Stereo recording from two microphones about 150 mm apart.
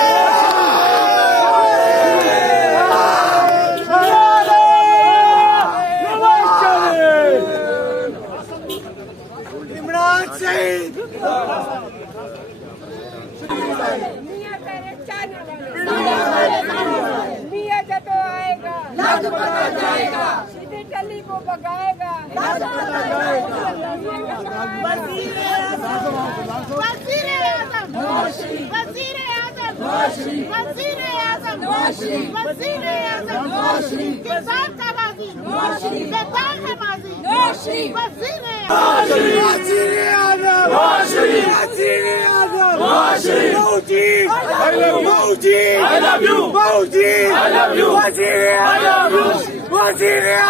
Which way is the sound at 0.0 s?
20° left (ahead or behind).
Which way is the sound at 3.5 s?
25° right (ahead or behind).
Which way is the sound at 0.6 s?
30° left (ahead or behind).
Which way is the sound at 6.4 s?
15° left (ahead or behind).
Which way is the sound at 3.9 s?
5° left (ahead or behind).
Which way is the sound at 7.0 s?
5° right (ahead or behind).